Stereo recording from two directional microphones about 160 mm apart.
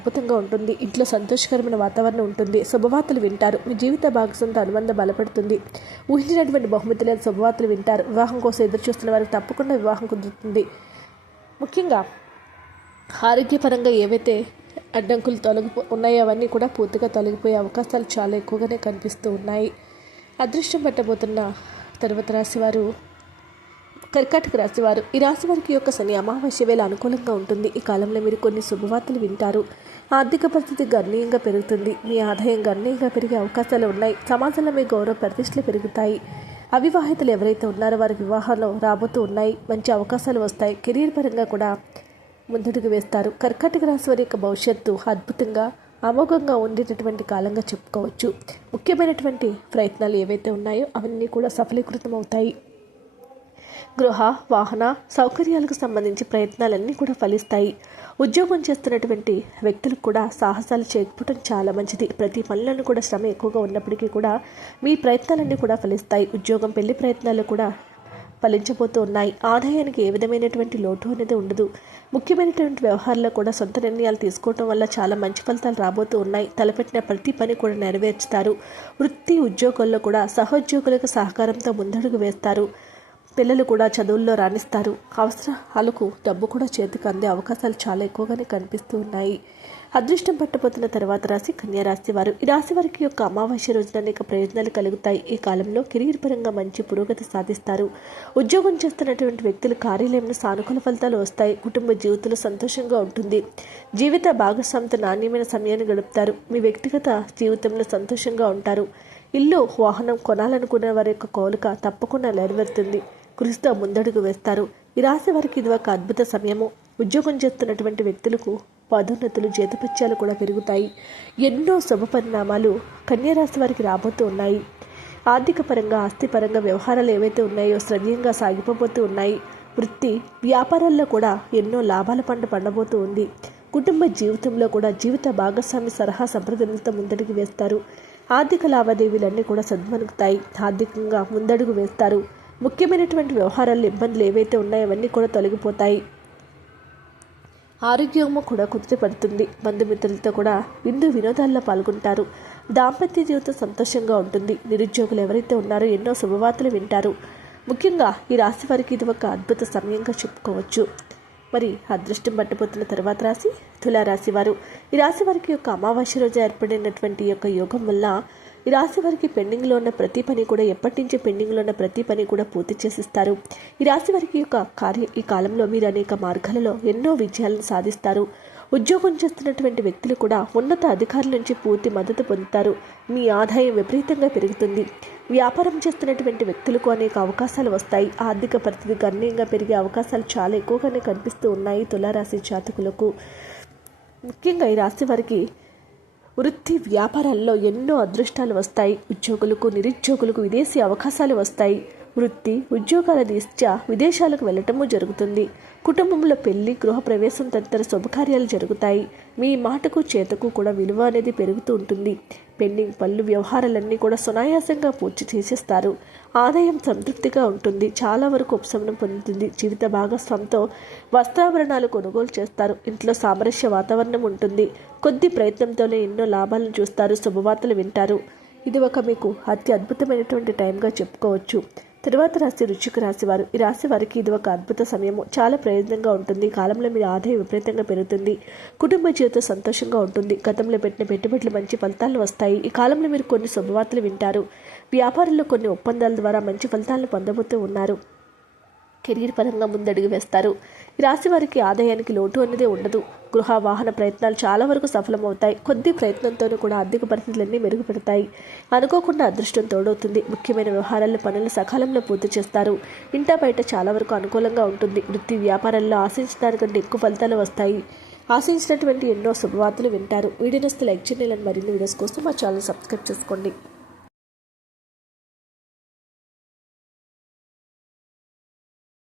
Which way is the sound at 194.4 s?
20° right (ahead or behind).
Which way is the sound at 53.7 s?
20° right (ahead or behind).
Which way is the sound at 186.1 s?
15° right (ahead or behind).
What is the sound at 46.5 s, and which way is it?
A woman's voice, 20° right (ahead or behind).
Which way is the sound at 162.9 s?
15° right (ahead or behind).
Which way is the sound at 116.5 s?
20° right (ahead or behind).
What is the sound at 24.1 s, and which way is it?
A woman's voice, 35° right (ahead or behind).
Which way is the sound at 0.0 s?
25° right (ahead or behind).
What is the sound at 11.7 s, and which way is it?
A woman's voice, 25° right (ahead or behind).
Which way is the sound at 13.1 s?
25° right (ahead or behind).